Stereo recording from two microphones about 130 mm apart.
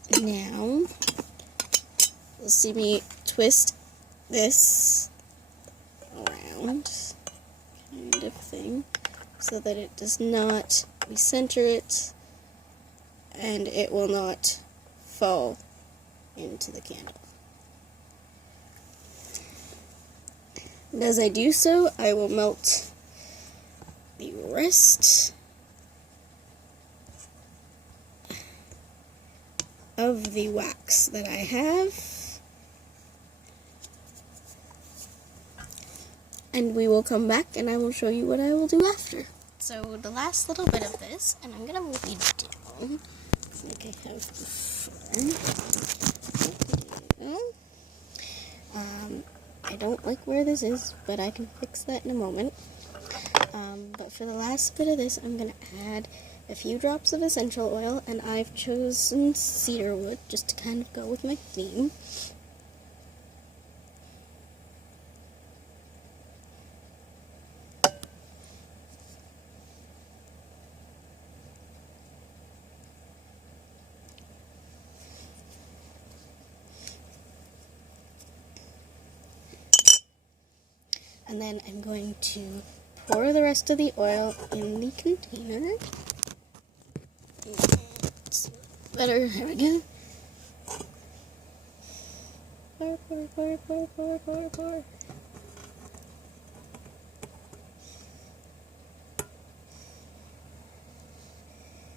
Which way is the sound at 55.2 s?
75° left (ahead or behind).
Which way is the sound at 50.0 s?
75° left (ahead or behind).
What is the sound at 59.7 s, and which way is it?
Speech, 80° left.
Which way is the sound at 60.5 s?
90° left.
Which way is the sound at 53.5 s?
90° left.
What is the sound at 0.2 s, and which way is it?
Speech, 25° left (ahead or behind).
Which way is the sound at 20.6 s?
25° left (ahead or behind).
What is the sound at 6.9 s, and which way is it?
Dishes, 25° left (ahead or behind).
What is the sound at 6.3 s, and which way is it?
Stir, 25° left (ahead or behind).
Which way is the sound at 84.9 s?
90° left.